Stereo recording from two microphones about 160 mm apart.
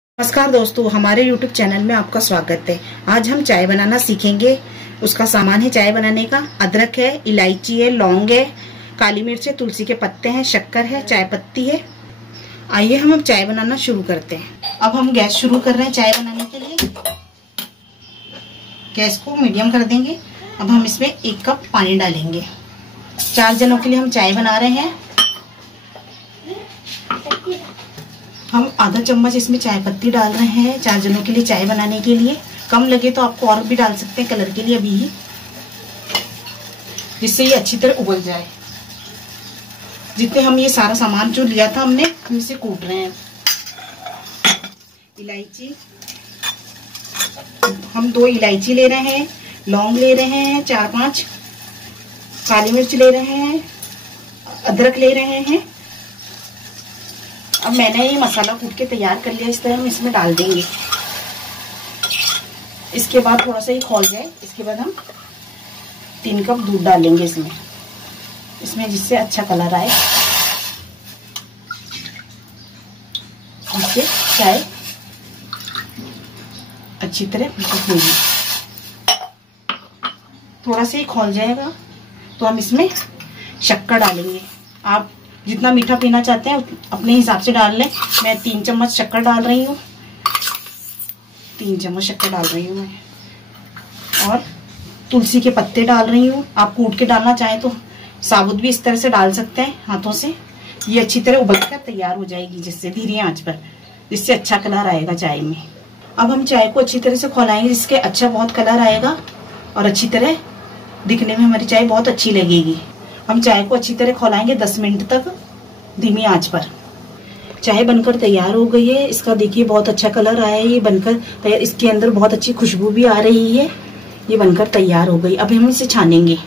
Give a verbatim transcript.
नमस्कार दोस्तों, हमारे यूट्यूब चैनल में आपका स्वागत है। आज हम चाय बनाना सीखेंगे। उसका सामान है चाय बनाने का। अदरक है, इलायची है, लौंग है, काली मिर्च है, तुलसी के पत्ते हैं, शक्कर है, चाय पत्ती है। आइए हम अब चाय बनाना शुरू करते हैं। अब हम गैस शुरू कर रहे हैं चाय बनाने के लिए। गैस को मीडियम कर देंगे। अब हम इसमें एक कप पानी डालेंगे। चार जनों के लिए हम चाय बना रहे हैं। हम आधा चम्मच इसमें चाय पत्ती डाल रहे हैं चार जनों के लिए चाय बनाने के लिए। कम लगे तो आपको और भी डाल सकते हैं कलर के लिए अभी ही, जिससे ये अच्छी तरह उबल जाए। जितने हम ये सारा सामान जो लिया था हमने, हम इसे कूट रहे हैं। इलायची, हम दो इलायची ले रहे हैं, लौंग ले रहे हैं चार पांच, काली मिर्च ले रहे हैं, अदरक ले रहे हैं। अब मैंने ये मसाला कूट के तैयार कर लिया। इस तरह हम इसमें डाल देंगे। इसके बाद थोड़ा सा ये खौल जाए, इसके बाद हम तीन कप दूध डालेंगे इसमें इसमें जिससे अच्छा कलर आए, जिससे चाय अच्छी तरह होगी। थोड़ा सा ये खौल जाएगा तो हम इसमें शक्कर डालेंगे। आप जितना मीठा पीना चाहते हैं अपने हिसाब से डाल लें। मैं तीन चम्मच शक्कर डाल रही हूँ तीन चम्मच शक्कर डाल रही हूँ मैं। और तुलसी के पत्ते डाल रही हूँ। आप कूट के डालना चाहें तो साबुत भी इस तरह से डाल सकते हैं हाथों से। ये अच्छी तरह उबल कर तैयार हो जाएगी, जिससे धीरे आंच पर, जिससे अच्छा कलर आएगा चाय में। अब हम चाय को अच्छी तरह से खौलाएंगे, जिसके अच्छा बहुत कलर आएगा और अच्छी तरह दिखने में हमारी चाय बहुत अच्छी लगेगी। हम चाय को अच्छी तरह खौलाएंगे दस मिनट तक धीमी आंच पर। चाय बनकर तैयार हो गई है। इसका देखिए बहुत अच्छा कलर आया है। ये बनकर तैयार, इसके अंदर बहुत अच्छी खुशबू भी आ रही है। ये बनकर तैयार हो गई। अब हम इसे छानेंगे।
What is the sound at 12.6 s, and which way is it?
Speech, 90° left.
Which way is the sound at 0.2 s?
90° left.